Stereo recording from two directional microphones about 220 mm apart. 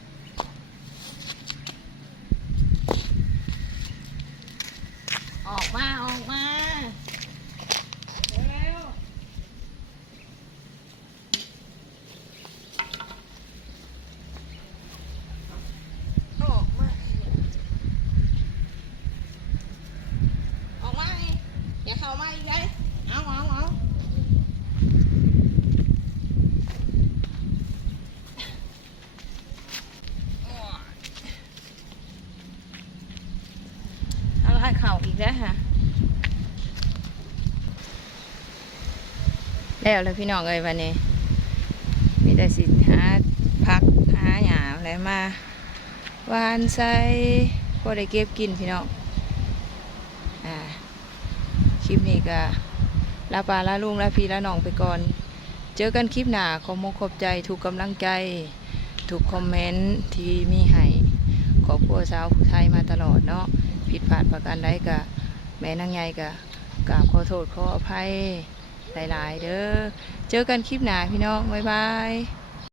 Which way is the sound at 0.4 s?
20° left (ahead or behind).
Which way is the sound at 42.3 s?
10° left (ahead or behind).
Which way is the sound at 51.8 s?
Centre (ahead or behind).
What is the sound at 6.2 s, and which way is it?
Walk, 25° right (ahead or behind).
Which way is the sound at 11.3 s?
20° right (ahead or behind).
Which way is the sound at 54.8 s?
Centre (ahead or behind).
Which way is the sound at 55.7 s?
Centre (ahead or behind).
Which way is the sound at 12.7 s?
25° right (ahead or behind).